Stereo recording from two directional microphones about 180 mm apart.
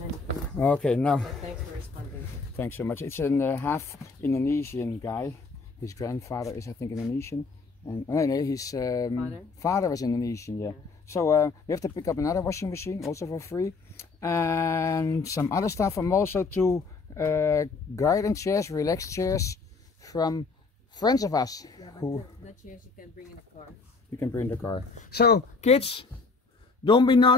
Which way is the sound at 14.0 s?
15° left (ahead or behind).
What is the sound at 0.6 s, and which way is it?
Speech, 5° left (ahead or behind).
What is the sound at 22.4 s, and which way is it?
Speech, 45° left (ahead or behind).